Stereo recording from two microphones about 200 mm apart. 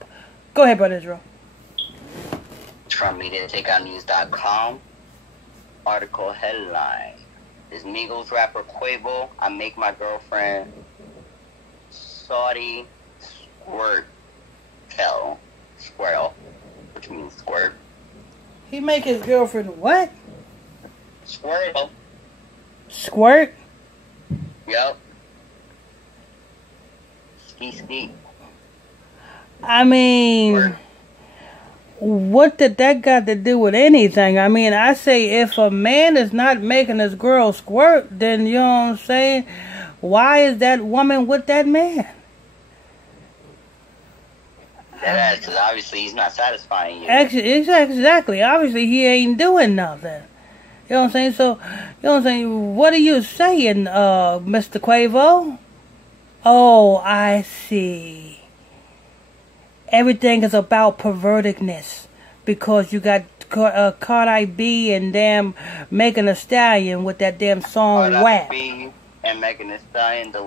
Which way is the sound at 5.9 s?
35° left (ahead or behind).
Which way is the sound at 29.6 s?
Centre (ahead or behind).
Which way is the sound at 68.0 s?
35° left (ahead or behind).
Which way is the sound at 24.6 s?
35° left (ahead or behind).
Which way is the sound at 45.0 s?
35° left (ahead or behind).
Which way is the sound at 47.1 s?
5° left (ahead or behind).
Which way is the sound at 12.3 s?
35° left (ahead or behind).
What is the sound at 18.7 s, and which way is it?
A woman's voice, centre (ahead or behind).